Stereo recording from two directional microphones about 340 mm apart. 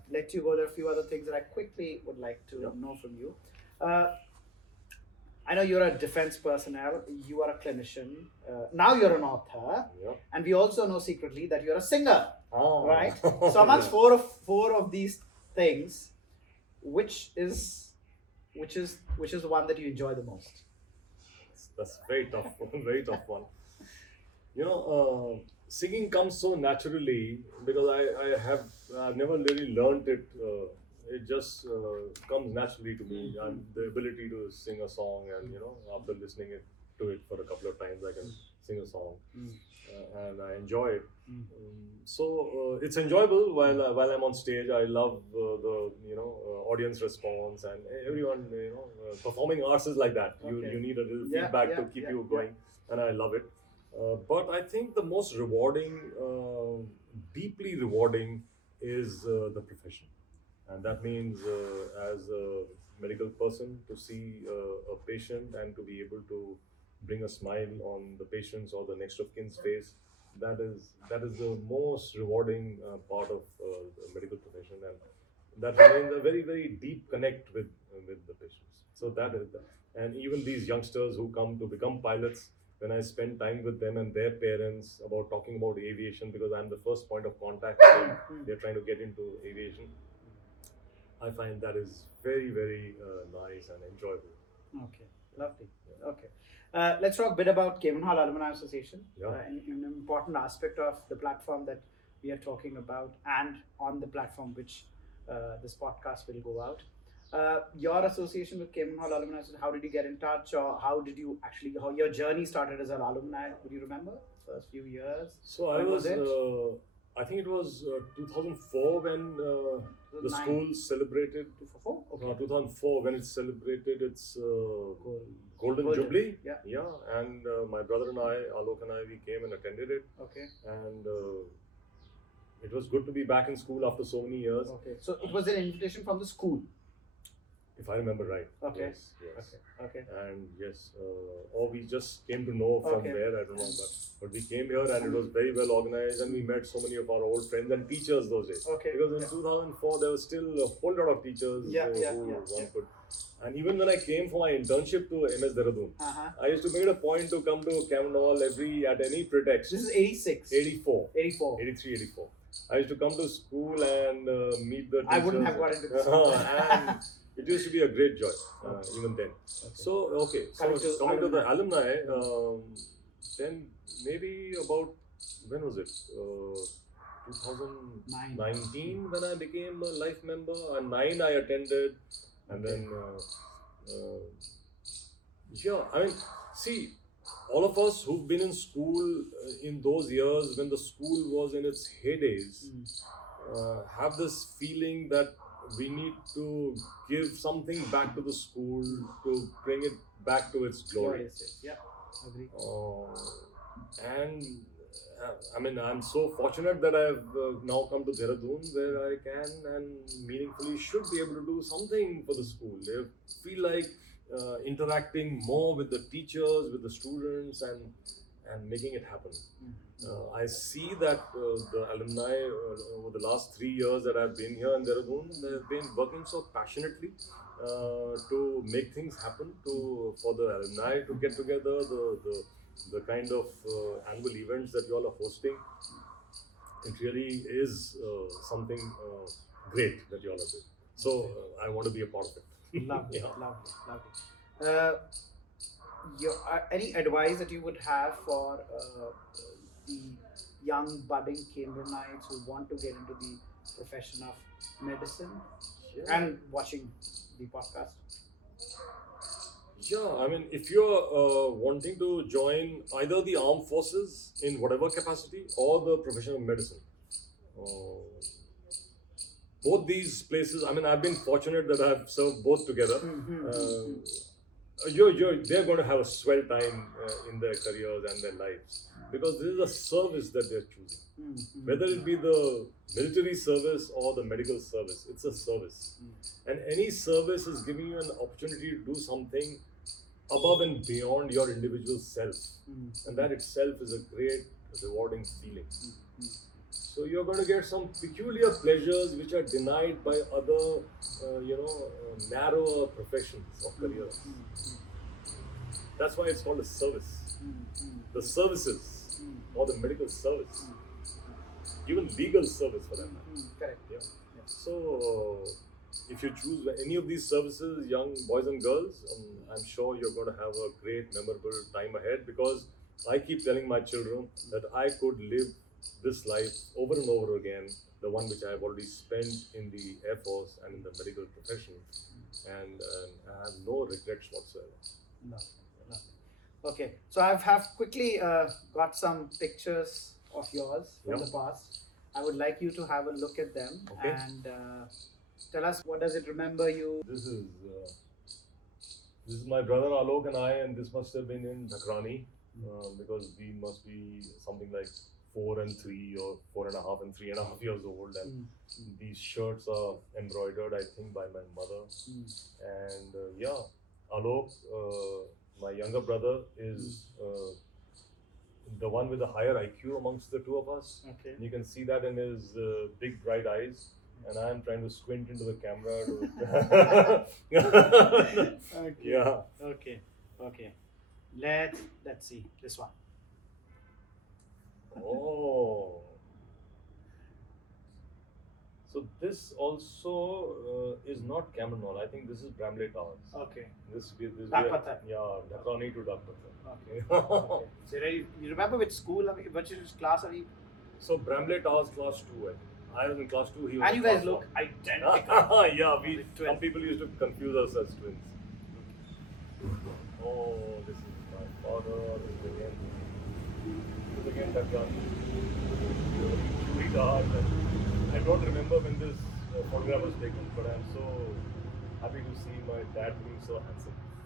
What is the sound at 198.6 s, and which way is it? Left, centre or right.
Speech, right.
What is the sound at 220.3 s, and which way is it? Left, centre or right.
Speech, centre.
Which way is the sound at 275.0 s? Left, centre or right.
Centre.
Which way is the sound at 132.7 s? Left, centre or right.
Centre.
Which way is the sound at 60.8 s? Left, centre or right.
Centre.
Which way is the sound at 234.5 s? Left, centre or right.
Centre.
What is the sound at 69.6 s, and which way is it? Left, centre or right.
Speech, centre.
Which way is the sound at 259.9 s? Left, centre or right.
Centre.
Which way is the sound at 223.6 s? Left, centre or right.
Centre.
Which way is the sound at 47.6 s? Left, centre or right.
Centre.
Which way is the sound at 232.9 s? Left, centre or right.
Centre.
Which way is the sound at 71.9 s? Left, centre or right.
Centre.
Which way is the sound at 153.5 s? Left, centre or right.
Centre.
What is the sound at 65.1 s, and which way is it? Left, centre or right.
Speech, centre.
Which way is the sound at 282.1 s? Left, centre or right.
Centre.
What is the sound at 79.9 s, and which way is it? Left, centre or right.
A man's voice, centre.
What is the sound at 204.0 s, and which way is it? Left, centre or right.
Speech, centre.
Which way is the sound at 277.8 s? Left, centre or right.
Centre.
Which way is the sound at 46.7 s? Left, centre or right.
Centre.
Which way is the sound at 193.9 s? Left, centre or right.
Centre.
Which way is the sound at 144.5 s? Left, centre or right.
Centre.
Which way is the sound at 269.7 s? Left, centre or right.
Centre.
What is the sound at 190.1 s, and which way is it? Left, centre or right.
Speech, centre.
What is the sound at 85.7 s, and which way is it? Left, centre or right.
A man's voice, centre.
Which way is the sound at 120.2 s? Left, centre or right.
Centre.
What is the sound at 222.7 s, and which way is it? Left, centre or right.
A man's voice, right.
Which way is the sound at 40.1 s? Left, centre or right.
Centre.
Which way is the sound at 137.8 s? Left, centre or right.
Centre.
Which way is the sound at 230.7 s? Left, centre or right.
Centre.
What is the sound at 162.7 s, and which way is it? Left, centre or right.
A man's voice, centre.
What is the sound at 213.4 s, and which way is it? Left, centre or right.
Speech, centre.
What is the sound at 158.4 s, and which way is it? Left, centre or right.
A man's voice, centre.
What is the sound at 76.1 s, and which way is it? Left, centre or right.
A man's voice, centre.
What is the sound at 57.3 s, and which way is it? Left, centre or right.
Speech, centre.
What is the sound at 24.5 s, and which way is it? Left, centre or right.
A man's voice, centre.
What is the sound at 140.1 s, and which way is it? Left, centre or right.
Speech, centre.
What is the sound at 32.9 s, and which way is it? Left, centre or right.
A man's voice, centre.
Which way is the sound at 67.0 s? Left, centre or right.
Centre.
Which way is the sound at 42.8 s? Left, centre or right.
Centre.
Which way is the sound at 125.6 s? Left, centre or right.
Centre.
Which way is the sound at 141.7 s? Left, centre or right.
Centre.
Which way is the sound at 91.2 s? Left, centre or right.
Centre.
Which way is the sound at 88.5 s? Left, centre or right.
Centre.